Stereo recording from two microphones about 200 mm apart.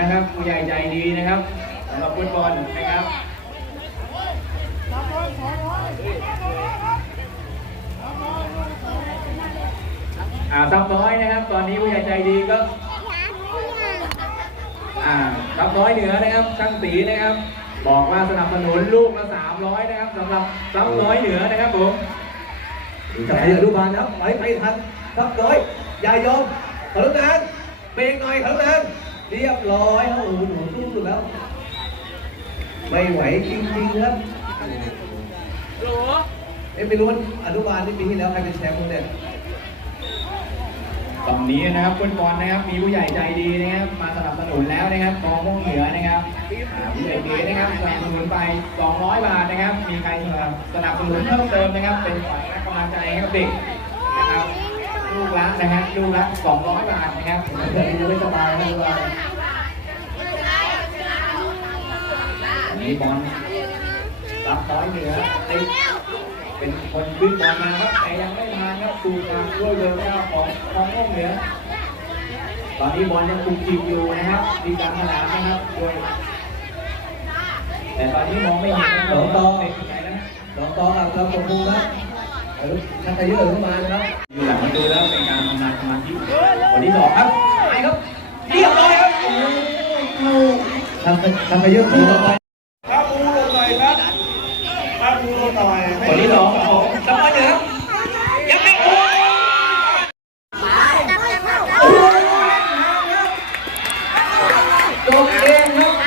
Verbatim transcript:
นะครับผู้ใหญ่ใจดีนะครับสำหรับฟุตบอลนะครับอ่าซับน้อยนะครับตอนนี้ผู้ใหญ่ใจดีก็อ่าซับน้อยเหนือนะครับช่างตีนะครับบอกว่าสนับสนุนลูกละสามร้อยนะครับสำหรับซับน้อยเหนือนะครับผมจะไปอนุบาลนะครับไหวไปทันซับน้อยอย่ายอมขลุ่นนานเบรกหน่อยขลุ่นนานเรียบร้อยครับโอ้โหหนูสู้สุดแล้วไม่ไหวจริงๆครับโหเอ๊ะไม่รู้ว่าอนุบาลที่ปีที่แล้วใครเป็นแชมป์เนี่ยตอนนี้นะครับฟุตบอลนะครับมีผู้ใหญ่ใจดีนะครับมาสนับสนุนแล้วนะครับกองม่วงเหนือนะครับผู้ใหญ่ดีนะครับสนับสนุนไปสองร้อยบาทนะครับมีใครสนับสนุนเพิ่มเติมนะครับเป็นฝ่ายกำลังใจให้กับเด็กนะครับลูกละนะฮะลูกละสองร้อยบาทนะครับเดี๋ยวจะไม่สบายนะว่าอันนี้บอลรับน้อยเหนือเป็นคนขึ้นบอลมาครับแต่ยังไม่มาครับสูงมาด้วยเดินหน้าของกองม่วงเหนือตอนนี้บอลยังคุกคีอยู่นะครับดีการสนามนะครับด้วยแต่ตอนนี้มองไม่เห็นนะสองต่อสองต่อกับเราผมดูนะถ้าใครเยอะขึ้นมานะครับอยู่หลังประตูแล้วเป็นการทำงานสมาธิคนที่สองครับไปครับเรียบร้อยครับทำทำไปเยอะขึ้นครับปูลงหน่อยครับครับปูลงหน่อยคนที่สองของทำมาเยอะยังไม่โอ้โดนเองครับ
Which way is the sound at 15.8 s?
50° left (ahead or behind).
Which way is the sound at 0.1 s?
50° left (ahead or behind).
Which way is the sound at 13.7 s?
20° right (ahead or behind).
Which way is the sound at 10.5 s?
50° left (ahead or behind).